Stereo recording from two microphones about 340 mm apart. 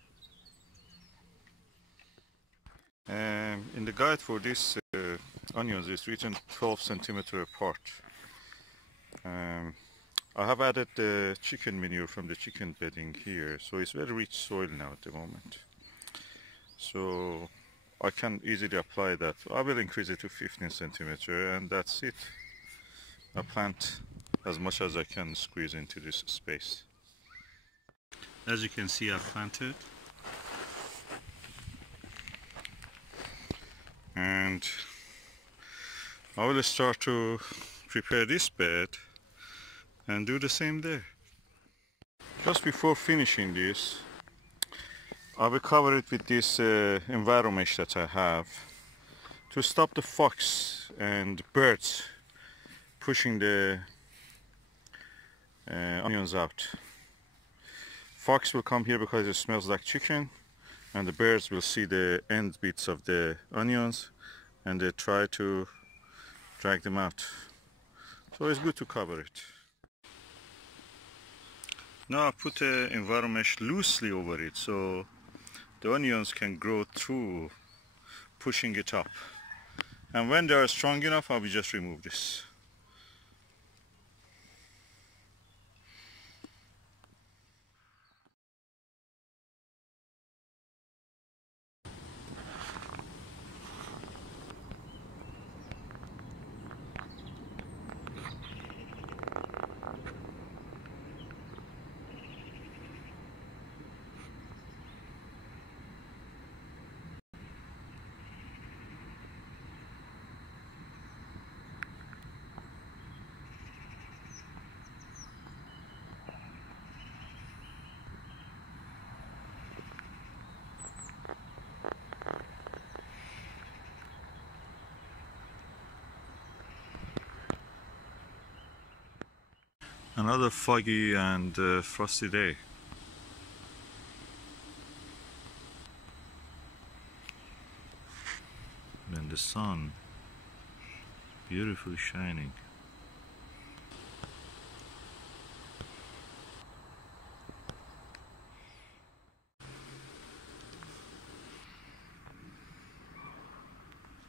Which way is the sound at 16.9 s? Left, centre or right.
Centre.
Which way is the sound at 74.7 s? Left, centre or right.
Centre.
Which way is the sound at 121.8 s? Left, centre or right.
Right.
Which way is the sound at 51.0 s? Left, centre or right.
Centre.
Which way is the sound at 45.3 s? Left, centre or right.
Centre.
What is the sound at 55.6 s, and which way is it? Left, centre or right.
Speech, centre.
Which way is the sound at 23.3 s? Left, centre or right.
Centre.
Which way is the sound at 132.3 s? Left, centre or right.
Centre.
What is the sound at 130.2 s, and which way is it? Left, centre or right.
Speech, centre.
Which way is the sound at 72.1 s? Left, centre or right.
Centre.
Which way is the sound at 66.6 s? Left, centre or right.
Centre.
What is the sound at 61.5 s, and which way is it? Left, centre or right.
Speech, centre.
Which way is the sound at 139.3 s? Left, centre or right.
Centre.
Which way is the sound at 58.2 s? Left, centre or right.
Centre.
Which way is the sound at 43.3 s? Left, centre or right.
Right.